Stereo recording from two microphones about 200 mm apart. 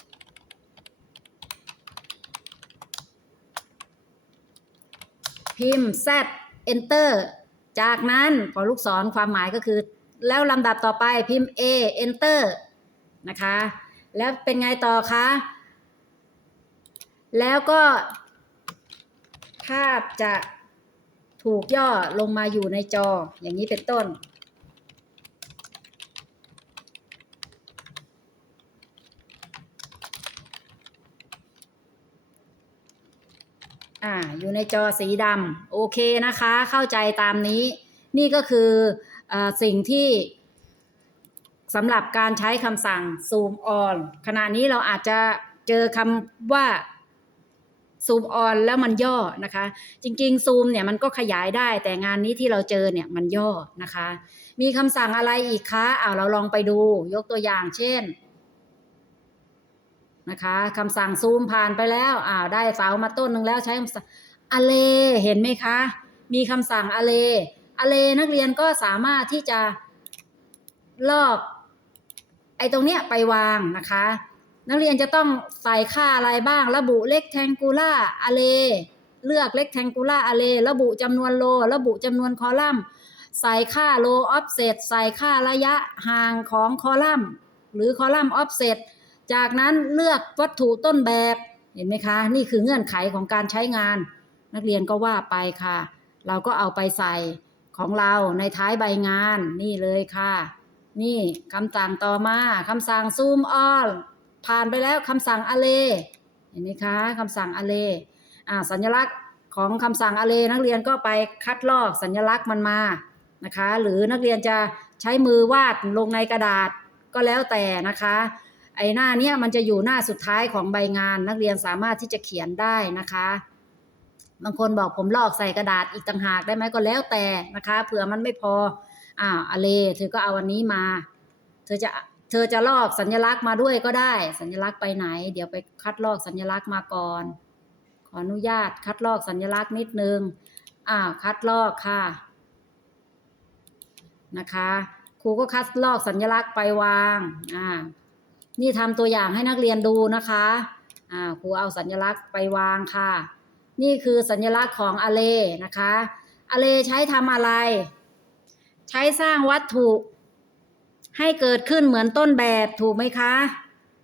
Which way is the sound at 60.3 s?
15° left (ahead or behind).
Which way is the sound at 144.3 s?
15° left (ahead or behind).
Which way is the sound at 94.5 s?
20° left (ahead or behind).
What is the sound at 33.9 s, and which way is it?
A woman's voice, 15° left (ahead or behind).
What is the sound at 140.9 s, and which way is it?
A woman's voice, 20° left (ahead or behind).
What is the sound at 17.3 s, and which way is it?
A woman's voice, 15° left (ahead or behind).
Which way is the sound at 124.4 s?
15° left (ahead or behind).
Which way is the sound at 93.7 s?
20° left (ahead or behind).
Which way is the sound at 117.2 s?
15° left (ahead or behind).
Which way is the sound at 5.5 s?
15° left (ahead or behind).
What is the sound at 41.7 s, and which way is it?
A woman's voice, 15° left (ahead or behind).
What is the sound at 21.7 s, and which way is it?
A woman's voice, 15° left (ahead or behind).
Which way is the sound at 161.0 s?
5° left (ahead or behind).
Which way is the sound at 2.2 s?
25° left (ahead or behind).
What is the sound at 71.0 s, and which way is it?
A woman's voice, 20° left (ahead or behind).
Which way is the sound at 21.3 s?
15° left (ahead or behind).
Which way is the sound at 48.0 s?
5° left (ahead or behind).